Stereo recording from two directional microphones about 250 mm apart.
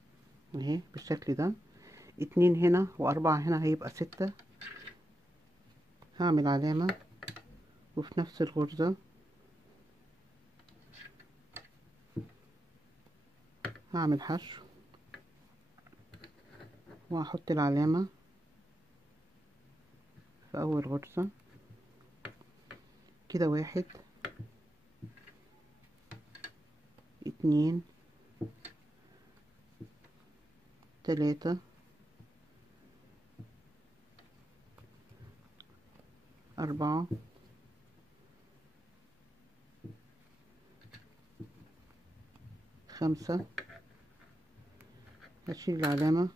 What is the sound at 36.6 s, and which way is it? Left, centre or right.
Speech, centre.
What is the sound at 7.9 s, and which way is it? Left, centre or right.
Speech, centre.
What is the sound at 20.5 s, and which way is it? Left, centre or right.
Speech, centre.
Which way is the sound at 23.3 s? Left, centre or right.
Centre.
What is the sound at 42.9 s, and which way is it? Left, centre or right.
Speech, centre.